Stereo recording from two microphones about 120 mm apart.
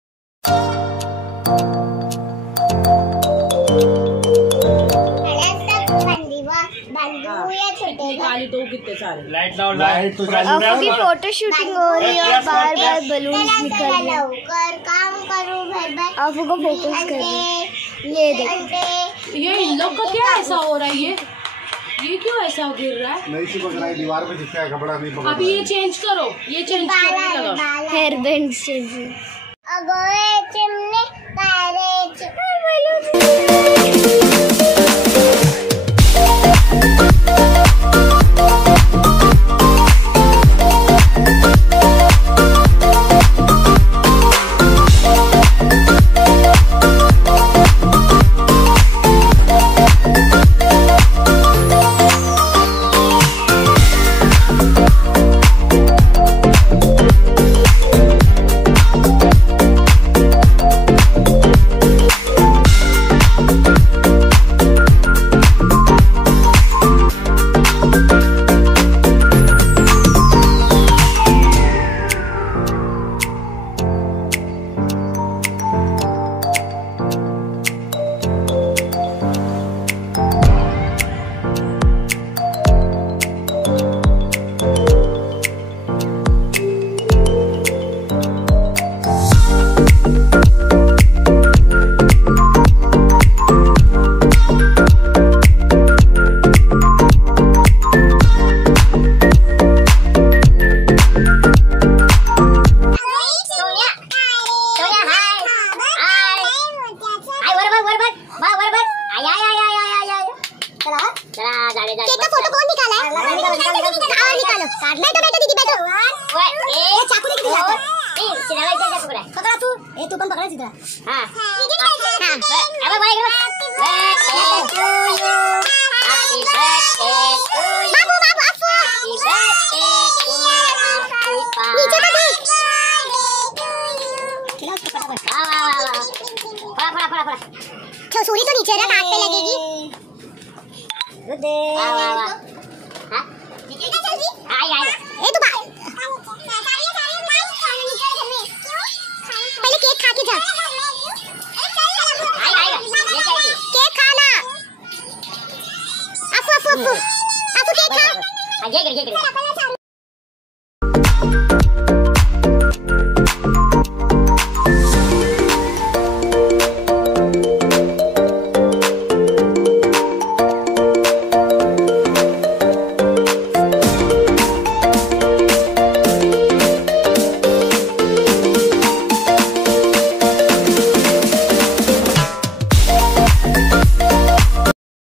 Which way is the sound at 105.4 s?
45° left (ahead or behind).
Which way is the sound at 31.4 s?
15° right (ahead or behind).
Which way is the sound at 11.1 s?
5° left (ahead or behind).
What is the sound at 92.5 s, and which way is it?
Music, centre (ahead or behind).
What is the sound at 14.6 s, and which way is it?
A child's voice, 40° left (ahead or behind).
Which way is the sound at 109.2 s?
5° right (ahead or behind).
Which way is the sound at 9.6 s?
20° right (ahead or behind).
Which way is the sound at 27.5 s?
10° right (ahead or behind).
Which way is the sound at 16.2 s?
15° left (ahead or behind).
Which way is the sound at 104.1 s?
55° left (ahead or behind).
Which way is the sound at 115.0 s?
25° left (ahead or behind).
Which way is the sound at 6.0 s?
65° left (ahead or behind).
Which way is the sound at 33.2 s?
Centre (ahead or behind).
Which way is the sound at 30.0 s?
Centre (ahead or behind).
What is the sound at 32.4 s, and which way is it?
Speech, 20° left (ahead or behind).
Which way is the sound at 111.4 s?
5° right (ahead or behind).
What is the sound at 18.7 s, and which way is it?
A child's voice, 35° left (ahead or behind).